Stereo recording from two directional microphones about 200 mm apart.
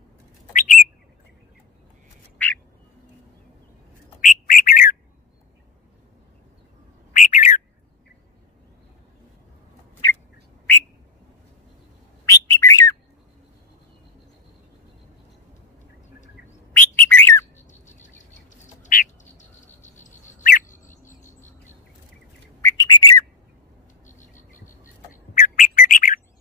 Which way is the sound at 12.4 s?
15° left (ahead or behind).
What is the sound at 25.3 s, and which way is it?
Bird, 40° left (ahead or behind).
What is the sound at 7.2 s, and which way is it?
Bird, 40° left (ahead or behind).